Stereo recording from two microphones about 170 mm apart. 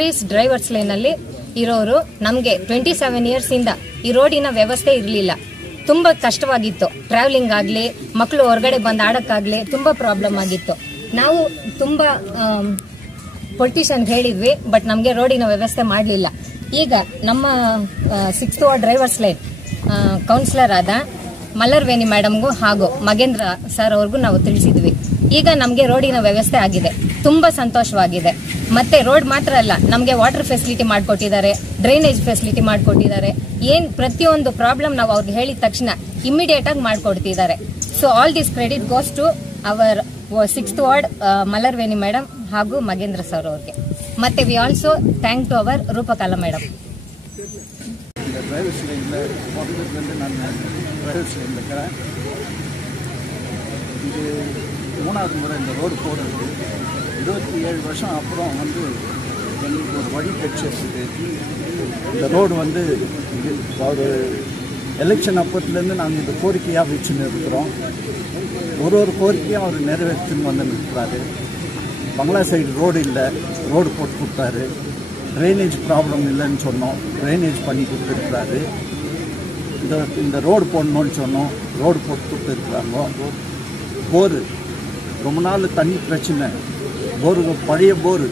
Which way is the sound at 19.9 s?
Centre (ahead or behind).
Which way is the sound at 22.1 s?
Centre (ahead or behind).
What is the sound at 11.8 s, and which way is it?
A woman's voice, 45° left (ahead or behind).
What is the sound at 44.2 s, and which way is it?
Speech, 5° left (ahead or behind).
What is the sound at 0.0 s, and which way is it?
A woman's voice, centre (ahead or behind).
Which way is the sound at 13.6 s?
15° left (ahead or behind).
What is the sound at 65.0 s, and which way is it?
Speech, 10° left (ahead or behind).